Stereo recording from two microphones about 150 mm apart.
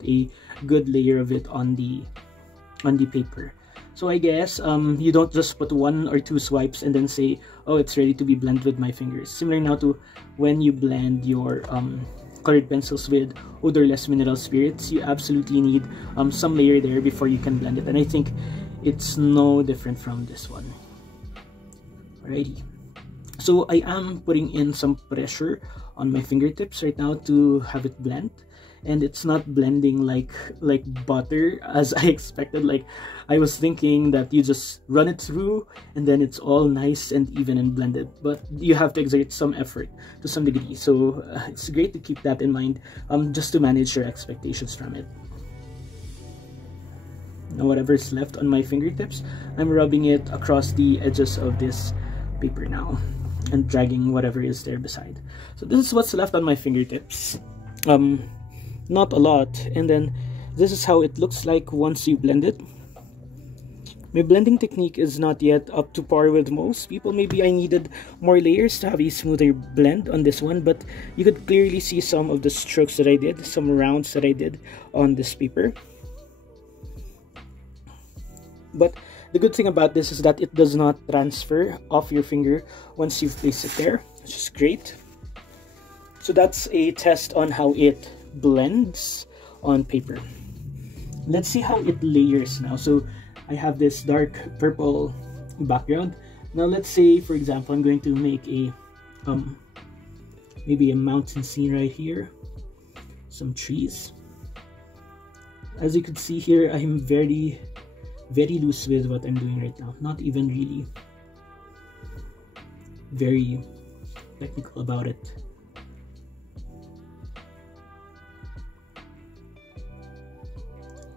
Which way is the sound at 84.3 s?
55° left (ahead or behind).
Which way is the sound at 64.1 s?
55° left (ahead or behind).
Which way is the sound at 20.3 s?
30° left (ahead or behind).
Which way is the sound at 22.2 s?
30° left (ahead or behind).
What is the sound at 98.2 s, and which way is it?
Speech, 40° left (ahead or behind).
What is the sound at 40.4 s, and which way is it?
Speech, 25° left (ahead or behind).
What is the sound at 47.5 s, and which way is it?
Speech, 30° left (ahead or behind).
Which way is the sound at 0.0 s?
30° left (ahead or behind).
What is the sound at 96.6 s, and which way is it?
Speech, 55° left (ahead or behind).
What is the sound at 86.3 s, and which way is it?
Speech, 70° left (ahead or behind).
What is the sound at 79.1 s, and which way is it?
Speech, 40° left (ahead or behind).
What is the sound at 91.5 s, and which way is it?
Speech, 40° left (ahead or behind).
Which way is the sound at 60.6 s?
50° left (ahead or behind).